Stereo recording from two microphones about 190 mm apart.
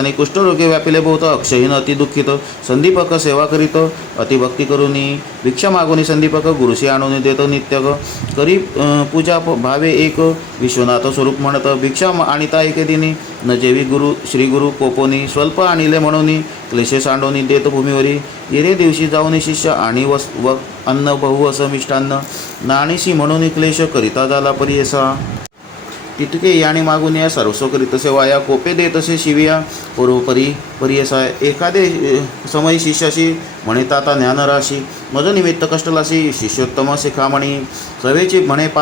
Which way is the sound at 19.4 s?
25° left (ahead or behind).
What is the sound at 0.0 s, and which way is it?
Speech, 25° left (ahead or behind).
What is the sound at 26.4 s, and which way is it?
Speech, 20° left (ahead or behind).